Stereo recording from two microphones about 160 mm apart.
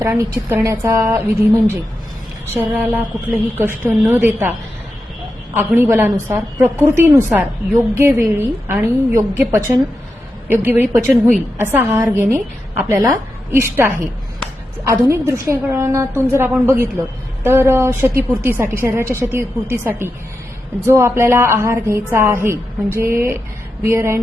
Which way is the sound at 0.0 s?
15° right (ahead or behind).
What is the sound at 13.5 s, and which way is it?
A woman's voice, 15° right (ahead or behind).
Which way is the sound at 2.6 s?
10° right (ahead or behind).